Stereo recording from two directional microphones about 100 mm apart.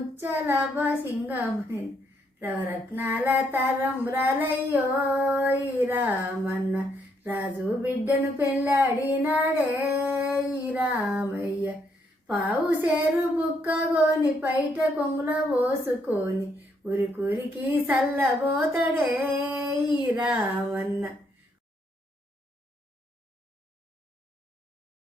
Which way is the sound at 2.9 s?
20° right (ahead or behind).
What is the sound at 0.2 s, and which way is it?
Female singing, 20° right (ahead or behind).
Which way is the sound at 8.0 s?
20° right (ahead or behind).